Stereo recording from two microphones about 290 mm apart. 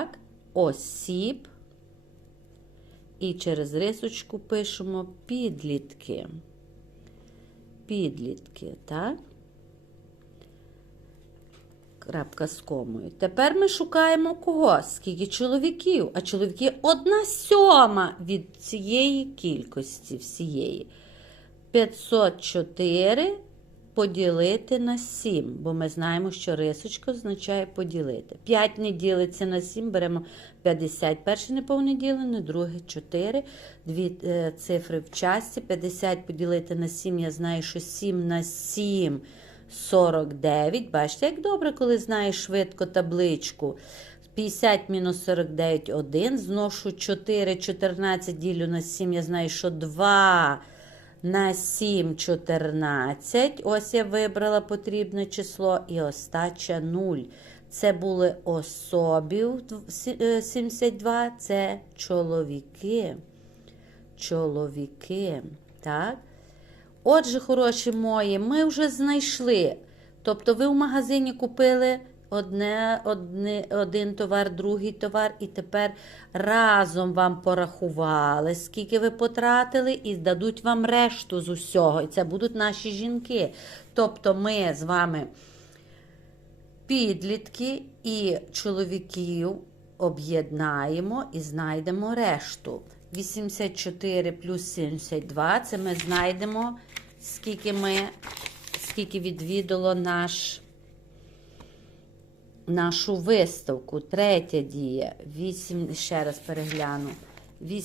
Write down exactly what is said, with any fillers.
осіб. І через рисочку пишемо підлітки. Підлітки, так? Крапка з комою. Тепер ми шукаємо кого? Скільки чоловіків? А чоловіків одна сьома від цієї кількості всієї. п'ятсот чотири поділити на сім, бо ми знаємо, що рисочка означає поділити. п'ять не ділиться на сім, беремо п'ятдесят. Перше неповне ділене, друге чотири. Дві е, цифри в часті. п'ятдесят поділити на сім, я знаю, що сім на сім сорок дев'ять. Бачите, як добре, коли знаєш швидко табличку. п'ятдесят мінус сорок дев'ять – один. Зношу чотири, чотирнадцять ділю на сім, я знаю, що два на сім – чотирнадцять. Ось я вибрала потрібне число. І остача нуль. Це були особі сімдесят два, це чоловіки. Чоловіки, так? Отже, хороші мої, ми вже знайшли. Тобто ви в магазині купили одне, одне, один товар, другий товар, і тепер разом вам порахували, скільки ви потратили, і дадуть вам решту з усього. І це будуть наші жінки. Тобто ми з вами підлітки і чоловіків об'єднаємо і знайдемо решту. вісімдесят чотири плюс сімдесят два, це ми знайдемо, скільки ми, скільки відвідало наш, нашу виставку. Третя дія. вісім, ще раз перегляну.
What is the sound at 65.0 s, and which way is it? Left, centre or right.
Speech, centre.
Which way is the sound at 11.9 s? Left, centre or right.
Centre.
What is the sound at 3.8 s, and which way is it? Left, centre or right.
A woman's voice, centre.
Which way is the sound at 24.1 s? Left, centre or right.
Centre.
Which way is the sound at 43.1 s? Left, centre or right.
Centre.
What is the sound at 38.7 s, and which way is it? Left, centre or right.
A woman's voice, right.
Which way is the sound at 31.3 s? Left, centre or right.
Centre.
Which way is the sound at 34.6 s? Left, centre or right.
Centre.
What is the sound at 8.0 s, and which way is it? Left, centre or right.
A woman's voice, centre.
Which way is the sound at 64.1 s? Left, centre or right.
Centre.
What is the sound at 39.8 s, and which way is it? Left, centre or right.
A woman's voice, centre.